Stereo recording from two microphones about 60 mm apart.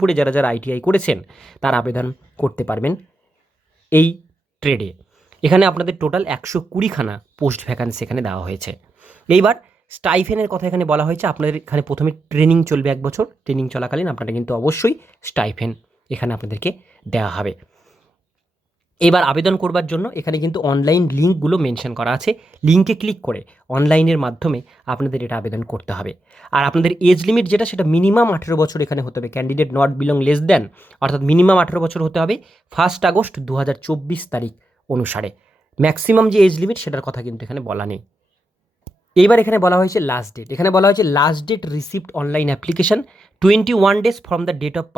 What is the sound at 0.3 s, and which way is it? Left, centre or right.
Speech, left.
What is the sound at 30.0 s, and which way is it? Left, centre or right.
Speech, left.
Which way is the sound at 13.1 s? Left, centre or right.
Right.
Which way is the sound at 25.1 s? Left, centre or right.
Left.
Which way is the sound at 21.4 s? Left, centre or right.
Centre.